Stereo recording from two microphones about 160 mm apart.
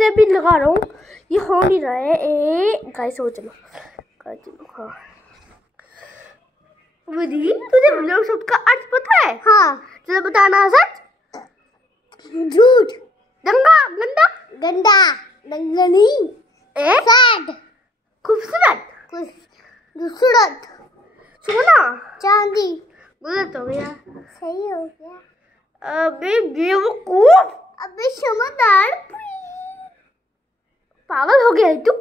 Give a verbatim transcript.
भी लगा रहा हूँ, ये हो नहीं रहा है। ए गाइस हो चलो चलो हाँ वही तुझे व्लॉग शब्द का अर्थ पता है? हाँ चलो बताना। सच झूठ दंगा गंदा गंदा गंदा नहीं ए सैड खूबसूरत खूबसूरत सोना चांदी गलत हो गया। सही हो गया। अबे बेवकूफ अबे समझदार पागल हो गया है तू।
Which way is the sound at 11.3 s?
25° left (ahead or behind).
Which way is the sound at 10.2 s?
5° right (ahead or behind).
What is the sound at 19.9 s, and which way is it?
A child's voice, 25° left (ahead or behind).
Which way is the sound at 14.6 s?
25° left (ahead or behind).